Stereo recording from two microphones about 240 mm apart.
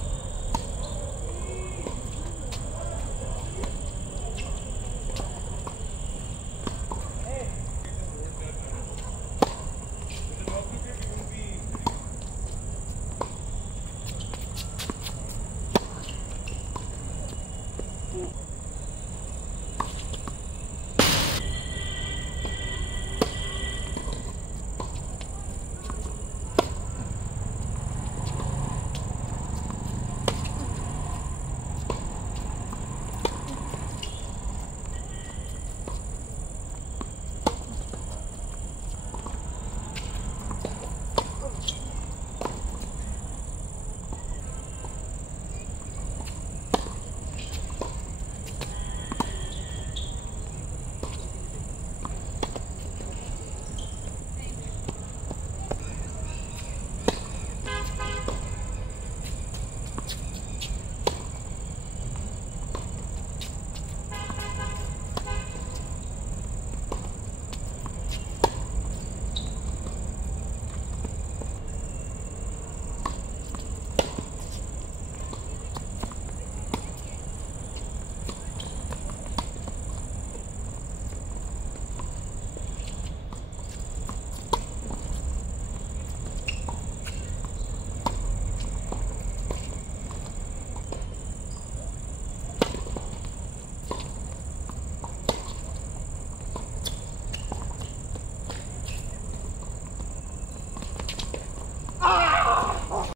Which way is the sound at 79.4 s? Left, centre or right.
Centre.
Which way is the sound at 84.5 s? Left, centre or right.
Centre.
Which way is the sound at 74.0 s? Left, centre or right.
Right.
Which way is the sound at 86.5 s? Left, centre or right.
Centre.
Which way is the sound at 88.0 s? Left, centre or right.
Centre.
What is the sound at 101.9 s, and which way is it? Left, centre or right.
Wild animals, centre.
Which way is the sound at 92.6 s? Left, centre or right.
Centre.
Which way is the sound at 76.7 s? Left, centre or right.
Centre.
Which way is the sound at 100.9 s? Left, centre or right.
Centre.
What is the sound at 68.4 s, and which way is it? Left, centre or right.
Chop, centre.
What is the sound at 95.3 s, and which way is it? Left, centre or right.
Cricket, centre.